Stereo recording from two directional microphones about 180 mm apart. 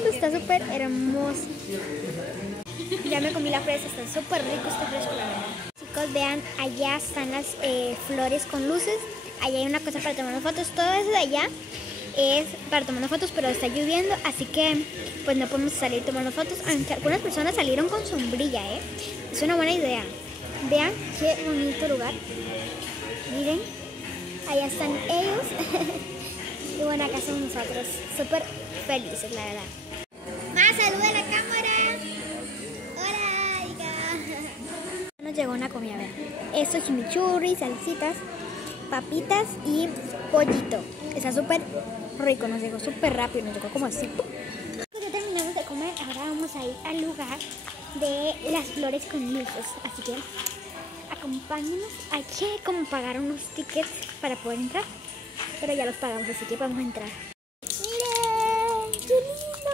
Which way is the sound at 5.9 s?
Centre (ahead or behind).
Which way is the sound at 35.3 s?
Centre (ahead or behind).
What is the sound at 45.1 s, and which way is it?
Music, 25° right (ahead or behind).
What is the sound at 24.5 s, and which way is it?
A child's voice, 5° right (ahead or behind).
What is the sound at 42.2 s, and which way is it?
A woman's voice, 15° left (ahead or behind).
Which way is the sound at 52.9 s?
Centre (ahead or behind).